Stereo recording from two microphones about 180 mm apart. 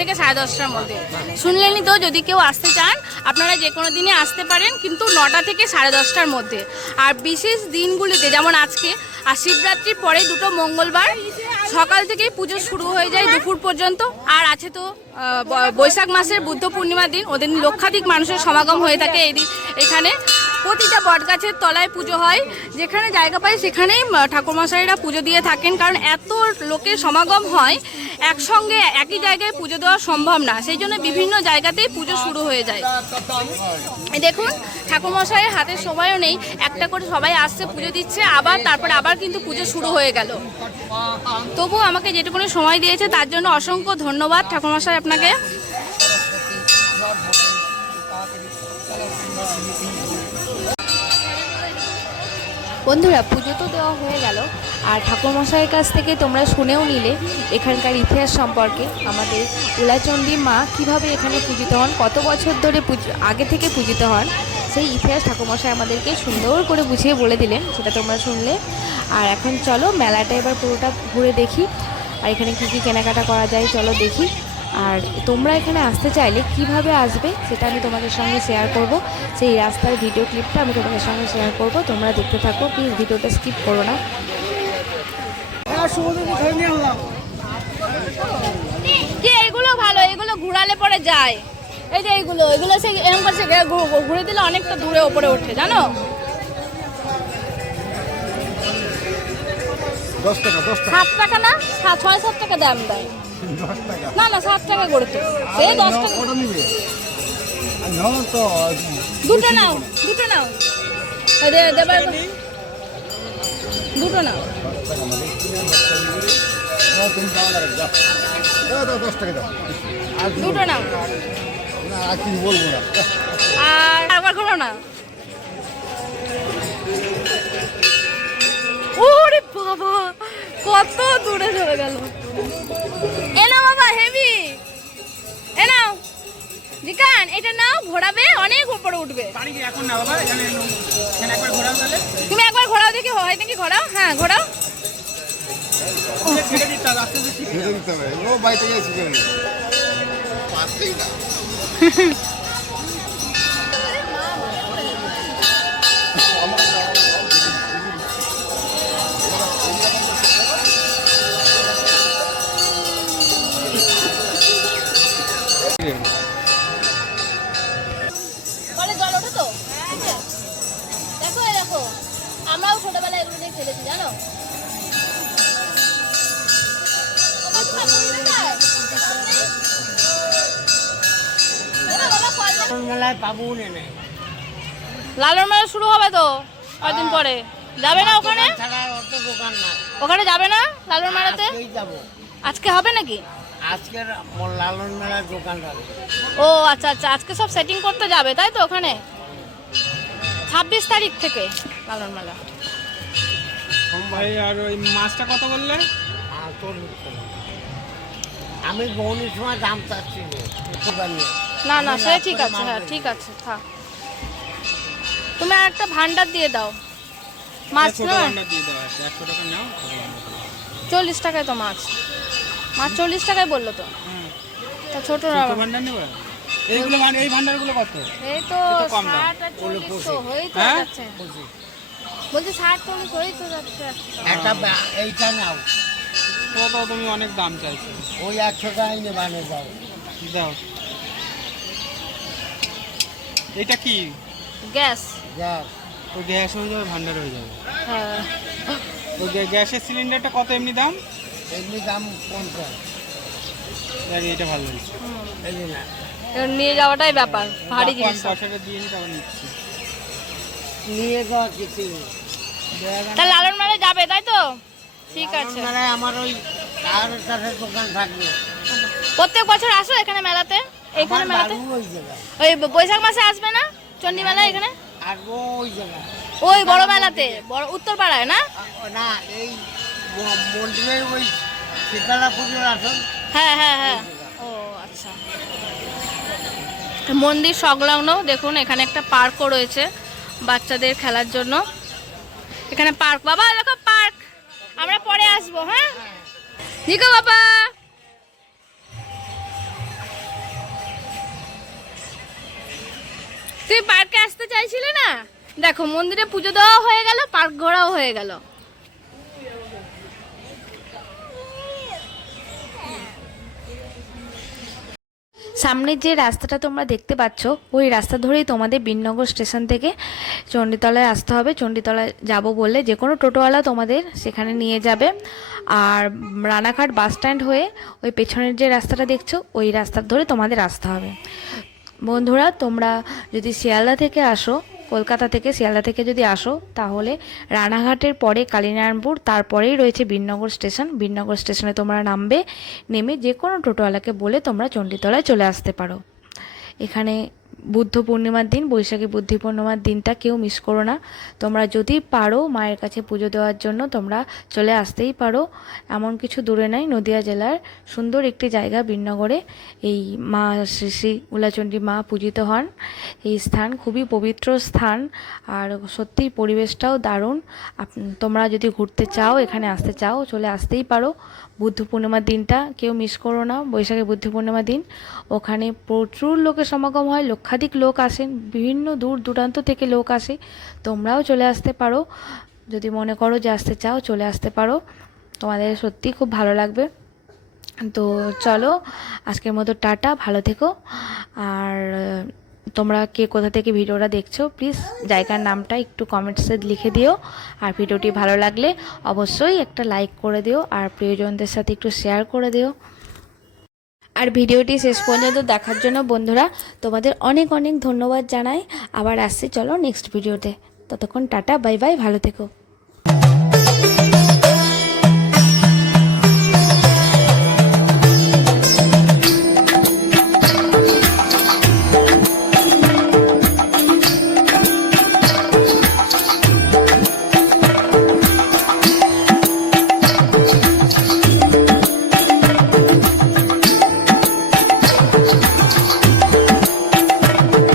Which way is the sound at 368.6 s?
30° left (ahead or behind).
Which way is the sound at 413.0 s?
Centre (ahead or behind).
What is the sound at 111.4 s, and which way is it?
Speech, 55° right (ahead or behind).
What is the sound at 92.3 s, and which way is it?
Speech, 30° left (ahead or behind).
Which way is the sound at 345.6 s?
30° left (ahead or behind).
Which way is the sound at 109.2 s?
40° right (ahead or behind).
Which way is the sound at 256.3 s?
Centre (ahead or behind).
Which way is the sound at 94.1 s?
Centre (ahead or behind).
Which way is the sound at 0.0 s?
5° right (ahead or behind).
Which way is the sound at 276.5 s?
Centre (ahead or behind).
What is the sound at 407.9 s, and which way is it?
A woman's voice, 30° left (ahead or behind).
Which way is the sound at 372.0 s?
30° left (ahead or behind).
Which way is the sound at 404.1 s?
45° left (ahead or behind).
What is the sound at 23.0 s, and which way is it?
Speech, 10° right (ahead or behind).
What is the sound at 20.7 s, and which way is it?
Speech, 15° right (ahead or behind).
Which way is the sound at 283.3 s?
Centre (ahead or behind).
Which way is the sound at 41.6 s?
Centre (ahead or behind).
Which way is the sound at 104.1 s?
25° right (ahead or behind).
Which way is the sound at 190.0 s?
Centre (ahead or behind).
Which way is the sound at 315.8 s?
30° left (ahead or behind).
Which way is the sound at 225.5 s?
55° right (ahead or behind).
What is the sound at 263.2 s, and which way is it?
A woman's voice, centre (ahead or behind).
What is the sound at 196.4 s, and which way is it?
Speech, 5° right (ahead or behind).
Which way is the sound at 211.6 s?
5° right (ahead or behind).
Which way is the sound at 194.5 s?
20° right (ahead or behind).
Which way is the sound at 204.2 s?
55° right (ahead or behind).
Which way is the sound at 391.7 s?
25° left (ahead or behind).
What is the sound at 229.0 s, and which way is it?
Speech, 30° left (ahead or behind).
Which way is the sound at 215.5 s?
10° left (ahead or behind).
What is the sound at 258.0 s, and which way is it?
Speech, 45° right (ahead or behind).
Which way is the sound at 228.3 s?
15° left (ahead or behind).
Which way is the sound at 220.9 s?
Centre (ahead or behind).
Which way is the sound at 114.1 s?
50° right (ahead or behind).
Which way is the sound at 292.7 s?
5° left (ahead or behind).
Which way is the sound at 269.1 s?
Centre (ahead or behind).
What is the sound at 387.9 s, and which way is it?
Speech, 20° left (ahead or behind).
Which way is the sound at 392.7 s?
30° left (ahead or behind).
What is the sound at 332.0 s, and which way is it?
A woman's voice, 25° left (ahead or behind).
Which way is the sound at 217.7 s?
Centre (ahead or behind).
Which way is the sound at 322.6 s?
30° left (ahead or behind).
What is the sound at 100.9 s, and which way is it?
Speech, 10° right (ahead or behind).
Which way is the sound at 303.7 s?
5° left (ahead or behind).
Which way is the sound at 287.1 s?
Centre (ahead or behind).